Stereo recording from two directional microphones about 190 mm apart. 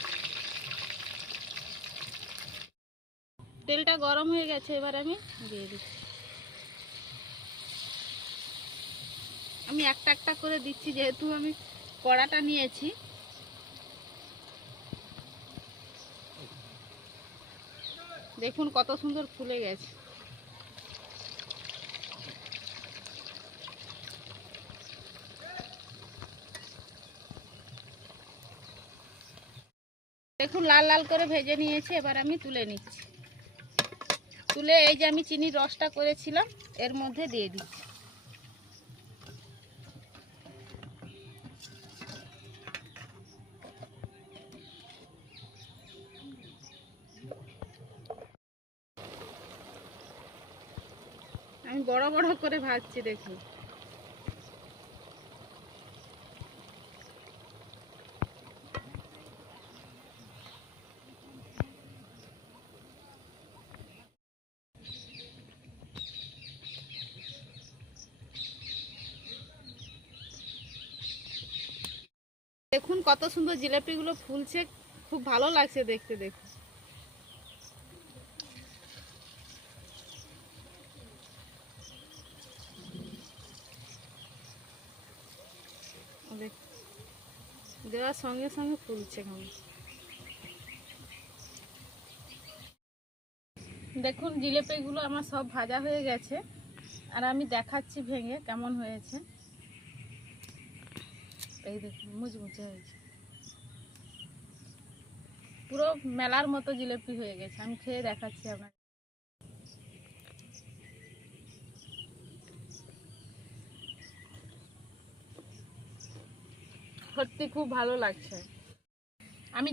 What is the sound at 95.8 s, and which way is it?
Speech, 20° right (ahead or behind).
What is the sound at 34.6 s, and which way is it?
Speech, 55° right (ahead or behind).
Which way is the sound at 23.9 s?
10° right (ahead or behind).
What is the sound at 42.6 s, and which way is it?
Ratchet, 20° right (ahead or behind).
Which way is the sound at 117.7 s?
25° right (ahead or behind).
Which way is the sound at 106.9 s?
25° right (ahead or behind).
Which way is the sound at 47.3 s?
30° right (ahead or behind).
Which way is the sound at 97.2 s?
5° right (ahead or behind).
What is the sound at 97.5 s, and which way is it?
A woman's voice, 25° right (ahead or behind).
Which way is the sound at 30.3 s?
50° right (ahead or behind).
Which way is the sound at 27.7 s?
15° right (ahead or behind).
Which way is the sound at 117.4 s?
10° right (ahead or behind).